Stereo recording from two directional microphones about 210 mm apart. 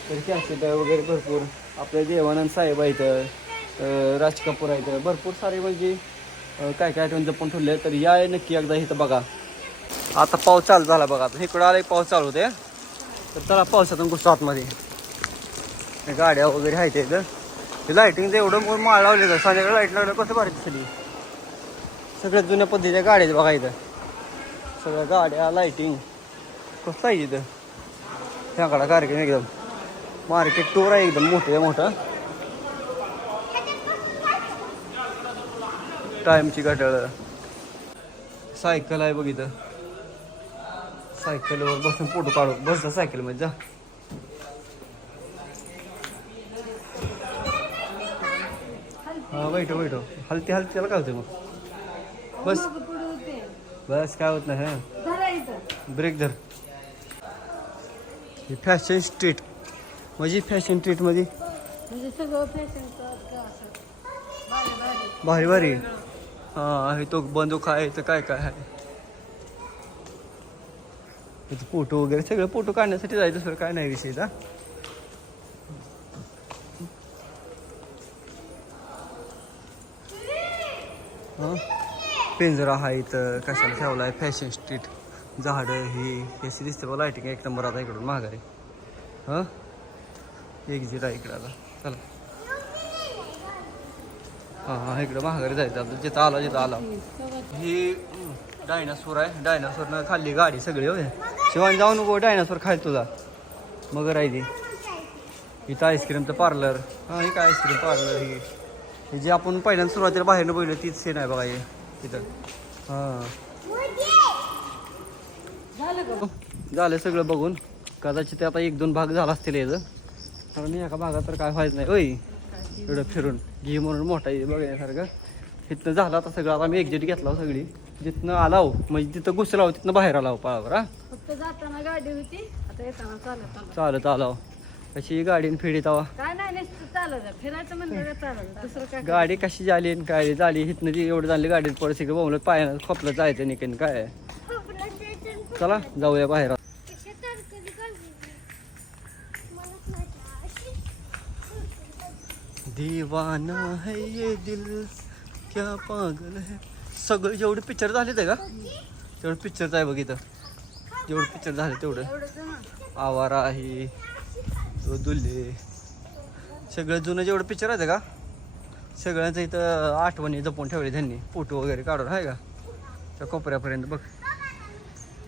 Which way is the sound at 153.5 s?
Centre (ahead or behind).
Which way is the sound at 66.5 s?
10° left (ahead or behind).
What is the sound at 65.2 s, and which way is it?
Speech, 15° left (ahead or behind).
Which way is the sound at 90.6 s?
10° left (ahead or behind).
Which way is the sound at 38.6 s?
Centre (ahead or behind).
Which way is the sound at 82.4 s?
10° left (ahead or behind).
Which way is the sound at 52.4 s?
5° left (ahead or behind).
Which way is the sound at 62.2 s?
5° left (ahead or behind).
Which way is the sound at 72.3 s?
Centre (ahead or behind).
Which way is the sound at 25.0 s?
25° left (ahead or behind).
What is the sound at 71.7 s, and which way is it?
Speech, 15° left (ahead or behind).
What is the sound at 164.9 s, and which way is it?
Speech, centre (ahead or behind).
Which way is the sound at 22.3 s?
25° left (ahead or behind).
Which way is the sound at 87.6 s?
10° left (ahead or behind).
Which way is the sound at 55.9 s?
5° left (ahead or behind).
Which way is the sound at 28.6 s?
15° left (ahead or behind).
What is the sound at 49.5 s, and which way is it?
A man's voice, 10° left (ahead or behind).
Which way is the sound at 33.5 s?
45° left (ahead or behind).